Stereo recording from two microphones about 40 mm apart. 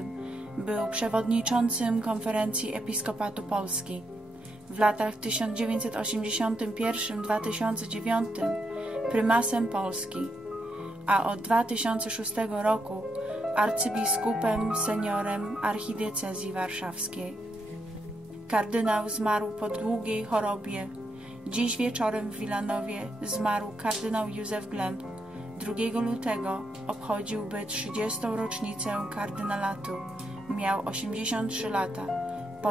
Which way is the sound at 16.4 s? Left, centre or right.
Right.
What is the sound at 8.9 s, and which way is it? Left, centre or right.
Music, right.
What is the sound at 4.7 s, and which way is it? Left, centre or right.
A woman's voice, right.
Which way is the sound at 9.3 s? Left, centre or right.
Right.